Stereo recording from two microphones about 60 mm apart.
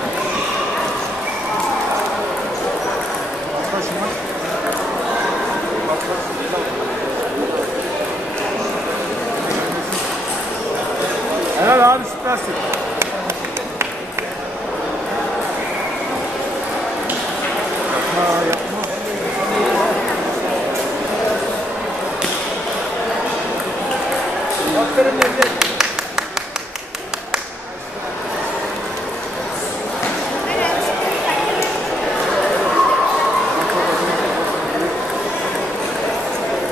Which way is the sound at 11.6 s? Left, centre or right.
Right.